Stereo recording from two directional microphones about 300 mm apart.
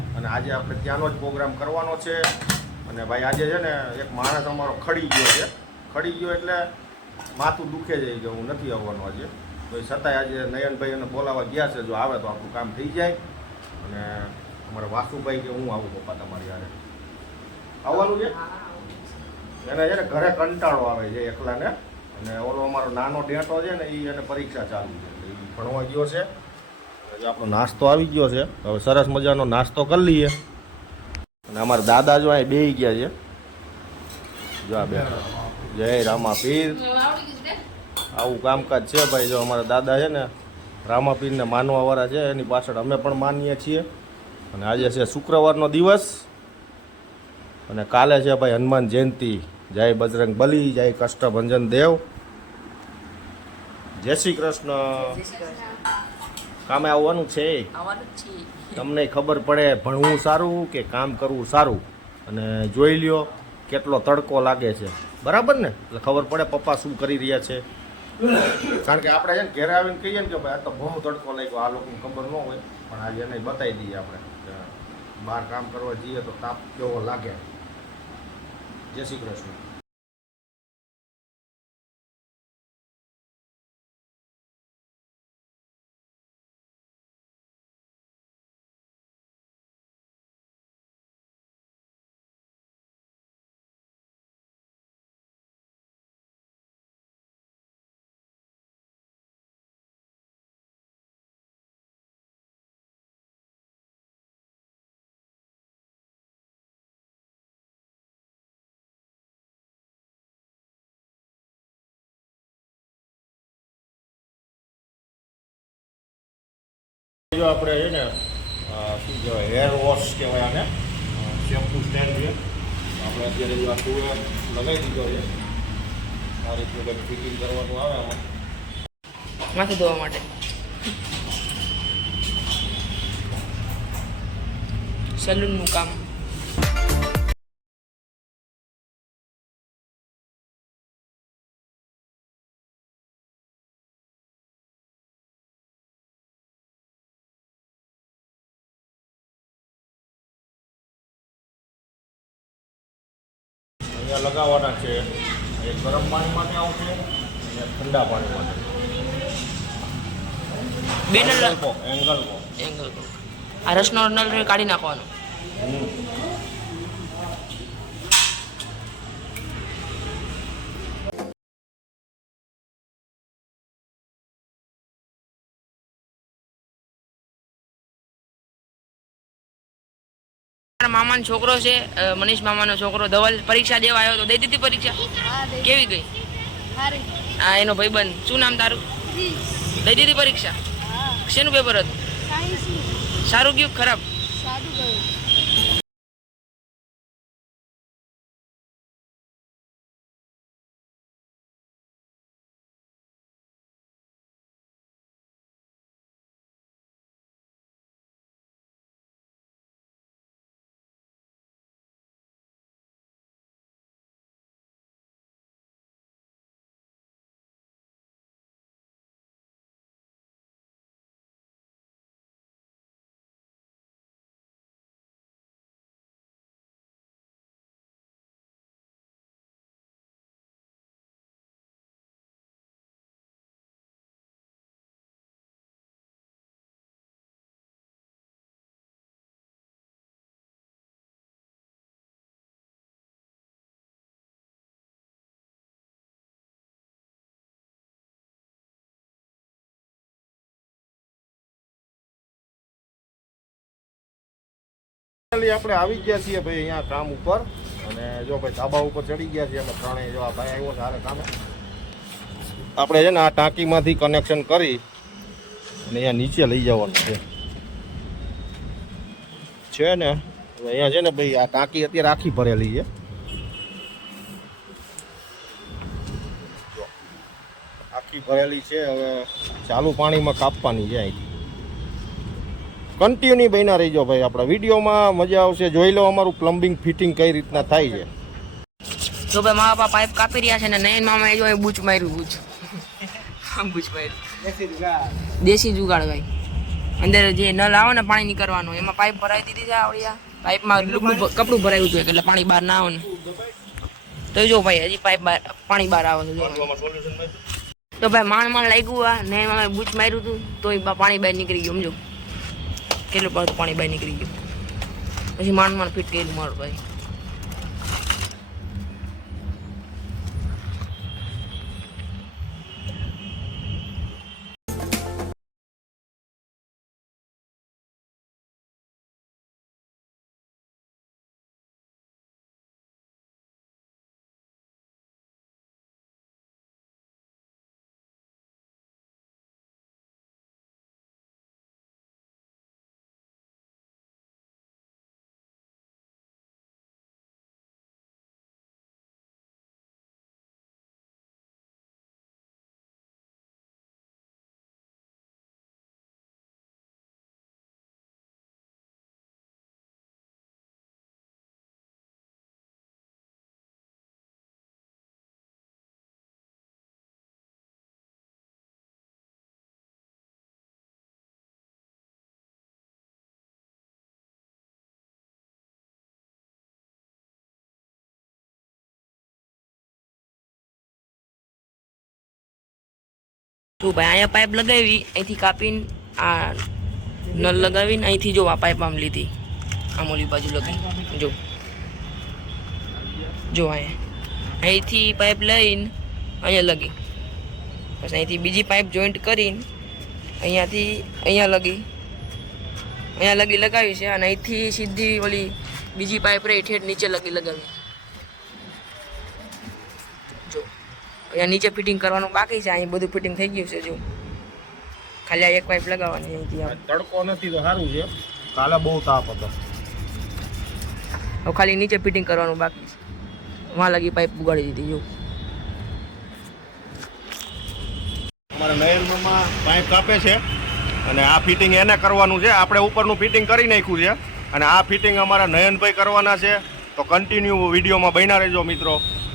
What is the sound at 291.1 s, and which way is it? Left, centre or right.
Speech, right.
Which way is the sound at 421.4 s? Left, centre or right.
Centre.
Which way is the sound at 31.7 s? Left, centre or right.
Centre.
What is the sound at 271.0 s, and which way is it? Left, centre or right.
Speech, centre.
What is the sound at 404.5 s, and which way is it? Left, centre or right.
Speech, centre.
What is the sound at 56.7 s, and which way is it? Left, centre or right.
A man's voice, centre.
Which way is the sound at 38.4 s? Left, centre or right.
Centre.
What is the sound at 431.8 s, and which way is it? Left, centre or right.
Speech, centre.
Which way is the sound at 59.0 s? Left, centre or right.
Centre.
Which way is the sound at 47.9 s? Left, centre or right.
Centre.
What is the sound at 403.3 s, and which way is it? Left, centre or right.
A man's voice, centre.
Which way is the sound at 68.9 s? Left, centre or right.
Centre.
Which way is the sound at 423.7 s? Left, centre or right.
Centre.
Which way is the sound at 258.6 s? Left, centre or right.
Centre.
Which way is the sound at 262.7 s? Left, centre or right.
Centre.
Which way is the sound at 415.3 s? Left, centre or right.
Centre.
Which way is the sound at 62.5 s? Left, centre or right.
Centre.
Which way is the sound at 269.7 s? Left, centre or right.
Centre.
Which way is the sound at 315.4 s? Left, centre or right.
Centre.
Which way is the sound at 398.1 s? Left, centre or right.
Centre.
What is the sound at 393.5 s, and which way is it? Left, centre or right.
A man's voice, centre.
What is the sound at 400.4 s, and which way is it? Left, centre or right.
Speech, centre.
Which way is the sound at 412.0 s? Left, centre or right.
Centre.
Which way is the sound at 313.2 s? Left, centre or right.
Centre.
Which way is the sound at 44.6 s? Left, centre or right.
Centre.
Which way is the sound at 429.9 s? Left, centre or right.
Left.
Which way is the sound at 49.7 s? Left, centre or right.
Centre.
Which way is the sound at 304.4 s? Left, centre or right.
Centre.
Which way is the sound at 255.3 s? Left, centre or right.
Centre.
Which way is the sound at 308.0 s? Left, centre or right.
Centre.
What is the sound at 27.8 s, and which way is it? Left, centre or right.
A man's voice, centre.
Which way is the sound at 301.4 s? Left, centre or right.
Centre.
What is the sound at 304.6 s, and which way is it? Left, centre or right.
A man's voice, centre.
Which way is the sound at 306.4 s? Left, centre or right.
Left.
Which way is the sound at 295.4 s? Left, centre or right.
Centre.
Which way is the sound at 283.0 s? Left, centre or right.
Centre.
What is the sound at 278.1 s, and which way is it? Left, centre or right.
A man's voice, centre.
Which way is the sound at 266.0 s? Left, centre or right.
Centre.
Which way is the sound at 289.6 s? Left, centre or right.
Centre.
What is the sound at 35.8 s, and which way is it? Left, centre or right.
A man's voice, centre.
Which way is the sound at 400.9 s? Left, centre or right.
Centre.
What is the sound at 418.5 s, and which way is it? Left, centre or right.
Speech, centre.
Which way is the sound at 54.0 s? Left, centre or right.
Centre.